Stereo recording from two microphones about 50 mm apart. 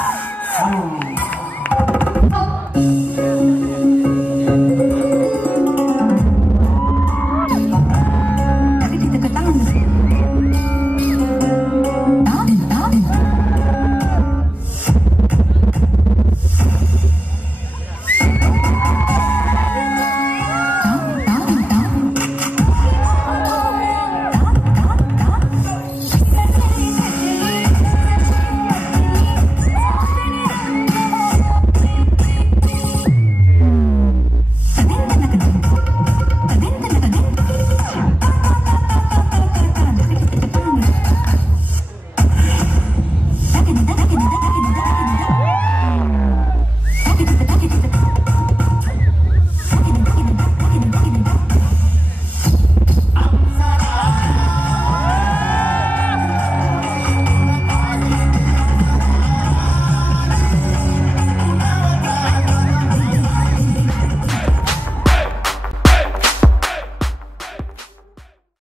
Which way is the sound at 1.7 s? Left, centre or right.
Right.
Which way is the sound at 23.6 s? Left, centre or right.
Left.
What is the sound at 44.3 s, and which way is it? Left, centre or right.
Crowd, left.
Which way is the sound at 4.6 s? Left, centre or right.
Left.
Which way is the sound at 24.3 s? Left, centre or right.
Right.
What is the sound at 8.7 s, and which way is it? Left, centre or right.
Music, right.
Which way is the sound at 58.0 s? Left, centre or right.
Right.